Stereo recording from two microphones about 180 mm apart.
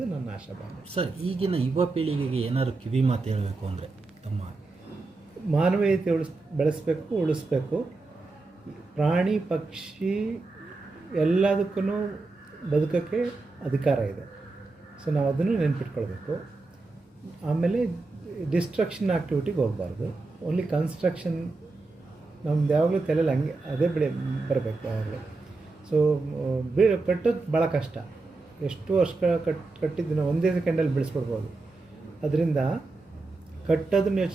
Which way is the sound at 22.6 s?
5° right (ahead or behind).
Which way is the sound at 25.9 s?
5° right (ahead or behind).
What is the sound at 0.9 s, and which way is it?
Speech, 35° right (ahead or behind).